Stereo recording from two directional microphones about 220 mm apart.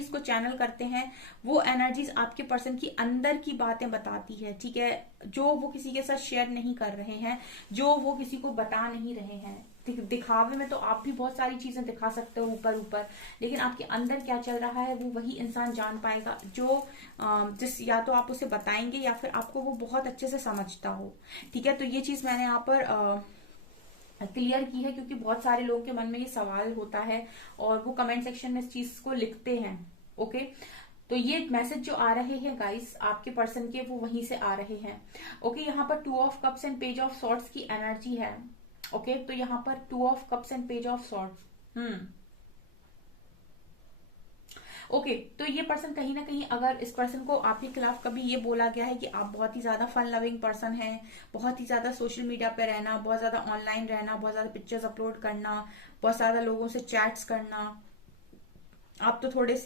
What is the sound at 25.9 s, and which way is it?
A woman's voice, 45° left (ahead or behind).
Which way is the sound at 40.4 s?
40° left (ahead or behind).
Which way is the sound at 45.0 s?
40° left (ahead or behind).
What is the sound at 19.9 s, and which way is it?
A woman's voice, 50° left (ahead or behind).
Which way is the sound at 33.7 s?
45° left (ahead or behind).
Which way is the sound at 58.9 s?
50° left (ahead or behind).